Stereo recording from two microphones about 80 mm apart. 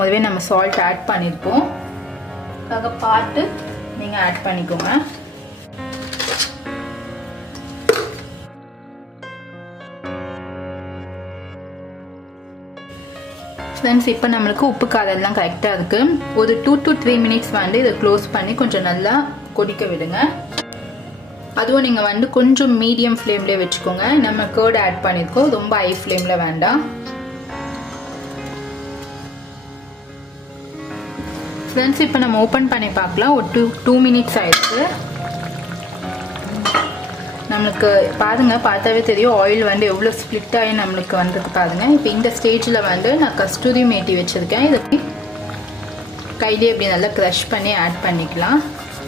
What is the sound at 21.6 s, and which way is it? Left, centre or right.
A woman's voice, left.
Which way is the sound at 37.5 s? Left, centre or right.
Left.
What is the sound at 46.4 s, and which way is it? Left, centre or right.
A woman's voice, left.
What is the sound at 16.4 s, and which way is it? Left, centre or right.
A woman's voice, left.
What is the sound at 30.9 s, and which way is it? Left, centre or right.
Music, centre.